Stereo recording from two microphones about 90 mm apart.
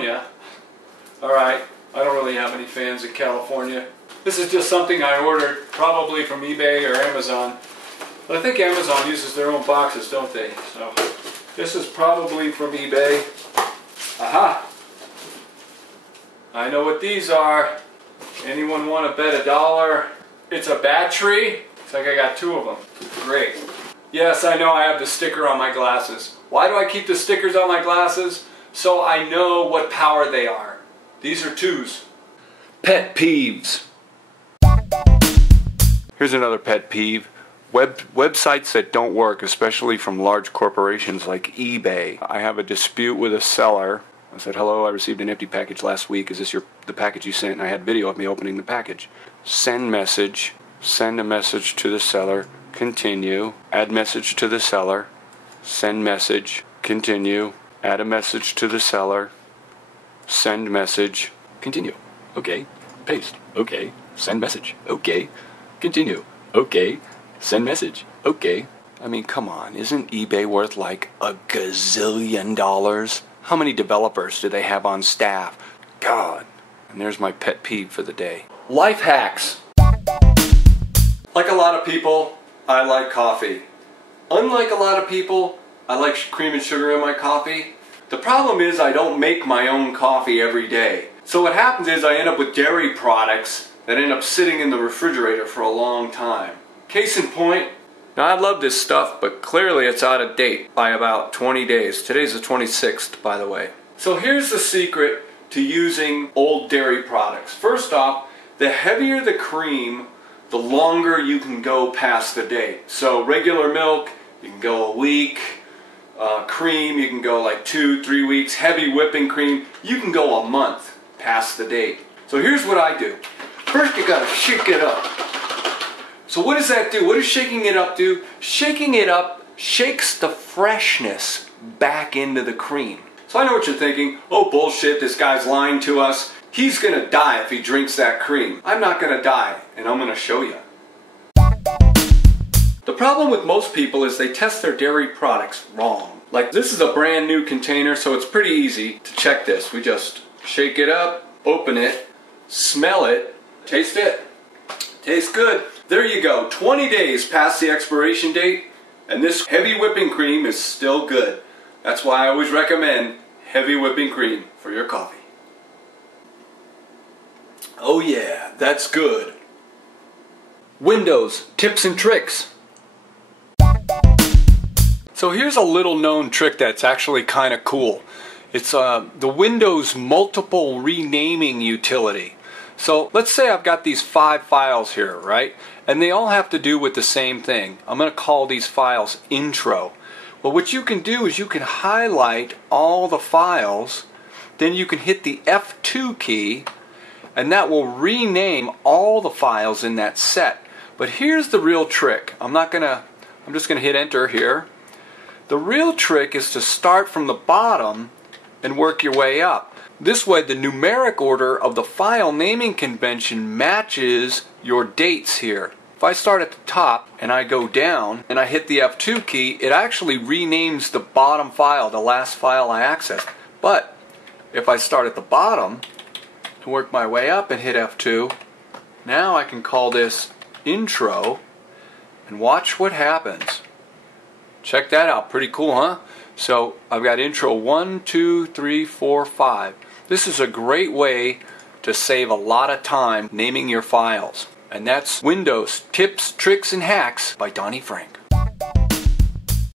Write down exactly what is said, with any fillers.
Yeah. Alright, I don't really have any fans in California. This is just something I ordered probably from eBay or Amazon. But I think Amazon uses their own boxes, don't they? So this is probably from eBay. Aha! I know what these are. Anyone want to bet a dollar? It's a battery. It's like I got two of them. Great. Yes, I know I have the sticker on my glasses. Why do I keep the stickers on my glasses? So I know what power they are. These are twos. Pet peeves. Here's another pet peeve. Web, websites that don't work, especially from large corporations like eBay. I have a dispute with a seller. I said, hello, I received an empty package last week. Is this your the package you sent? And I had video of me opening the package. Send message. Send a message to the seller. Continue. Add message to the seller. Send message. Continue. Add a message to the seller. Send message. Continue. Okay. Paste. Okay. Send message. Okay. Continue. Okay. Send message. Okay. I mean, come on. Isn't eBay worth like a gazillion dollars? How many developers do they have on staff? God. And there's my pet peeve for the day. Life hacks. Like a lot of people, I like coffee. Unlike a lot of people, I like cream and sugar in my coffee. The problem is I don't make my own coffee every day. So what happens is I end up with dairy products that end up sitting in the refrigerator for a long time. Case in point, now I love this stuff, but clearly it's out of date by about twenty days. Today's the twenty-sixth, by the way. So here's the secret to using old dairy products. First off, the heavier the cream, the longer you can go past the date. So regular milk, you can go a week. Uh, cream, you can go like two, three weeks. Heavy whipping cream, you can go a month past the date. So here's what I do. First you gotta shake it up. So what does that do? What does shaking it up do? Shaking it up shakes the freshness back into the cream. So I know what you're thinking. Oh bullshit, this guy's lying to us. He's gonna die if he drinks that cream. I'm not gonna die, and I'm gonna show you. The problem with most people is they test their dairy products wrong. Like this is a brand new container, so it's pretty easy to check this. We just shake it up, open it, smell it, taste it. Tastes good. There you go, twenty days past the expiration date, and this heavy whipping cream is still good. That's why I always recommend heavy whipping cream for your coffee. Oh yeah, that's good. Windows, tips and tricks. So here's a little known trick that's actually kind of cool. It's uh, the Windows multiple renaming utility. So let's say I've got these five files here, right? And they all have to do with the same thing. I'm going to call these files intro. Well, what you can do is you can highlight all the files, then you can hit the F two key, and that will rename all the files in that set. But here's the real trick. I'm not going to, I'm just going to hit enter here. The real trick is to start from the bottom and work your way up. This way the numeric order of the file naming convention matches your dates here. If I start at the top and I go down and I hit the F two key, it actually renames the bottom file, the last file I accessed. But if I start at the bottom and work my way up and hit F two, now I can call this intro and watch what happens. Check that out, pretty cool, huh? So I've got intro one, two, three, four, five. This is a great way to save a lot of time naming your files. And that's Windows Tips, Tricks, and Hacks by Donnie Frank.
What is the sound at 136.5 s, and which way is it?
Speech, 5° left (ahead or behind).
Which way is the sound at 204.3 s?
15° left (ahead or behind).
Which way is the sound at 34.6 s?
Centre (ahead or behind).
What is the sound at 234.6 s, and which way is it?
Speech, 10° left (ahead or behind).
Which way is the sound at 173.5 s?
Centre (ahead or behind).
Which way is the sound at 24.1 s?
Centre (ahead or behind).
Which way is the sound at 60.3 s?
15° left (ahead or behind).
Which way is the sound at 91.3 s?
5° left (ahead or behind).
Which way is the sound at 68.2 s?
15° left (ahead or behind).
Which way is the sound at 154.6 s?
5° left (ahead or behind).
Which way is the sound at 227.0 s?
15° left (ahead or behind).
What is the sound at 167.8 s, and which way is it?
Speech, 5° left (ahead or behind).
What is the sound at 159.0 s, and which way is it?
A man's voice, 5° left (ahead or behind).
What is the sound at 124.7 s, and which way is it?
Speech, 5° left (ahead or behind).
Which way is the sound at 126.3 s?
5° left (ahead or behind).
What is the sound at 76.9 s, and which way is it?
Speech, 5° left (ahead or behind).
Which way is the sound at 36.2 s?
15° left (ahead or behind).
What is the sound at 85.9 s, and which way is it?
Speech, 10° left (ahead or behind).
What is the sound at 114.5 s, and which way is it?
Speech, 5° left (ahead or behind).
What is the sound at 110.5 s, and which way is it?
Speech, 10° left (ahead or behind).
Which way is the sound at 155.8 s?
5° left (ahead or behind).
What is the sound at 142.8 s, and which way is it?
A man's voice, 5° left (ahead or behind).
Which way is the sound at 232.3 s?
15° left (ahead or behind).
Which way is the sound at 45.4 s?
15° left (ahead or behind).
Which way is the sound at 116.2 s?
10° left (ahead or behind).